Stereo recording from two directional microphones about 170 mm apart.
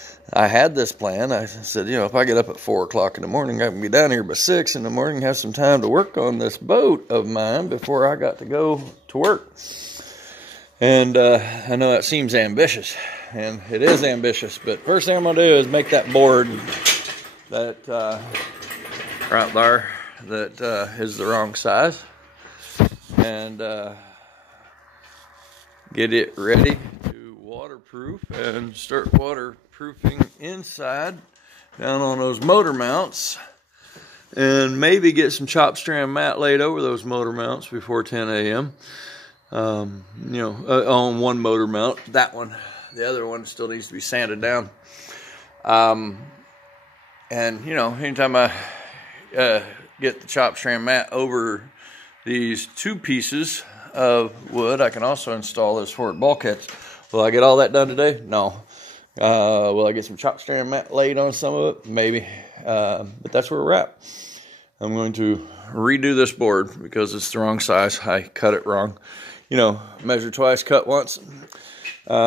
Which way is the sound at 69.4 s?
20° right (ahead or behind).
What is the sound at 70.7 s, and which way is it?
Speech, 35° right (ahead or behind).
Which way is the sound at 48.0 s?
10° left (ahead or behind).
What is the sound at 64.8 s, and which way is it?
Speech, 45° right (ahead or behind).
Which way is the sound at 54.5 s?
10° left (ahead or behind).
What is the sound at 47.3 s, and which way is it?
Speech, 5° right (ahead or behind).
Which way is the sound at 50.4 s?
5° left (ahead or behind).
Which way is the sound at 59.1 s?
45° right (ahead or behind).